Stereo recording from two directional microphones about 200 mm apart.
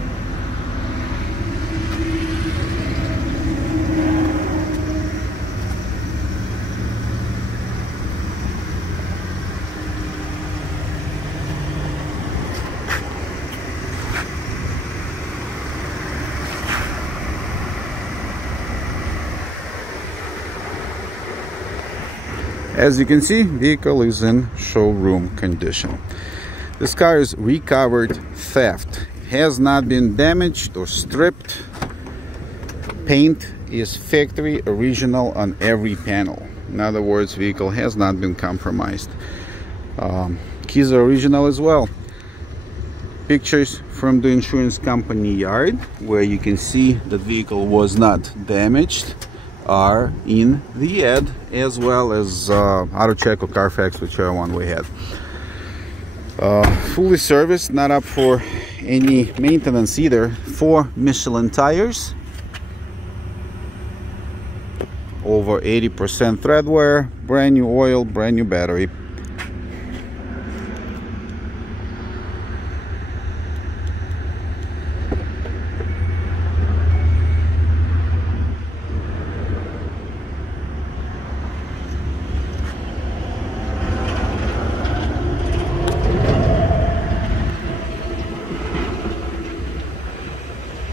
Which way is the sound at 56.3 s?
5° right (ahead or behind).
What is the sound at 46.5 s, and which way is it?
Speech, 15° right (ahead or behind).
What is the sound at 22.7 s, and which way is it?
Speech, 10° right (ahead or behind).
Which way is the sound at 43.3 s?
10° right (ahead or behind).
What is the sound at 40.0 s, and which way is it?
Speech, 5° right (ahead or behind).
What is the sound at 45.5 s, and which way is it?
Speech, 10° left (ahead or behind).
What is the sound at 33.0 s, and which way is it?
Speech, 10° right (ahead or behind).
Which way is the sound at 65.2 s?
Centre (ahead or behind).